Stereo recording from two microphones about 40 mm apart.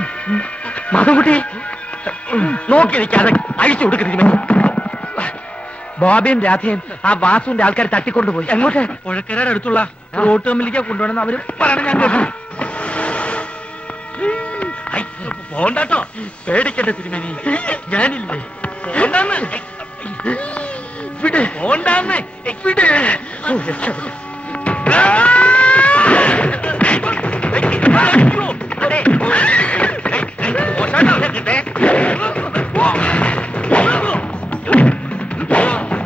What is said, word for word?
മാധവൻകുട്ടി നോക്കി നിൽക്കാതെ അഴിച്ചു കൊടുക്കുന്നു. ബോബിയും രാധയും ആ വാസുവിന്റെ ആൾക്കാർ തട്ടിക്കൊണ്ടുപോയി. എങ്ങോട്ട്? പുഴക്കരയുടെ അടുത്തുള്ള റോട്ട് കമ്മിലേക്ക് കൊണ്ടുപോകണമെന്ന് അവര് പറയണം. ഞാൻ കേട്ടു. പോണ്ടോ, പേടിക്കണ്ട തിരുമേനി, ഞാനില്ലേ. പോണ്ടാന്ന് പോണ്ടാന്ന്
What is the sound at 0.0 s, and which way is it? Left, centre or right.
Music, left.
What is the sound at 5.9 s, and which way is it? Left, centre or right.
A man's voice, left.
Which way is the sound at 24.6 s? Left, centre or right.
Left.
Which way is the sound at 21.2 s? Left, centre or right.
Left.